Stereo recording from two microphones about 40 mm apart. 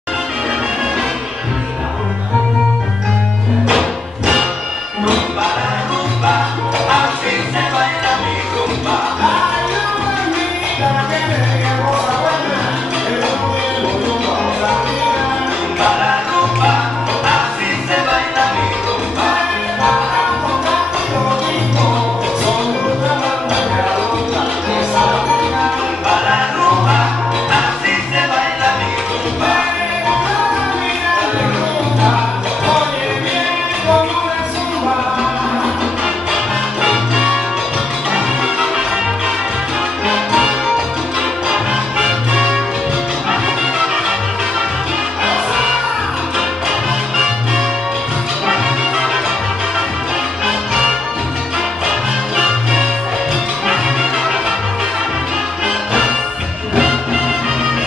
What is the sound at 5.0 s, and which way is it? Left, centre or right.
Music, centre.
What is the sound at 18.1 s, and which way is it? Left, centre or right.
Music, centre.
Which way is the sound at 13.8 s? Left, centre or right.
Centre.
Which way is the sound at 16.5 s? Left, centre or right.
Centre.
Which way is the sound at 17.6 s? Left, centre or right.
Right.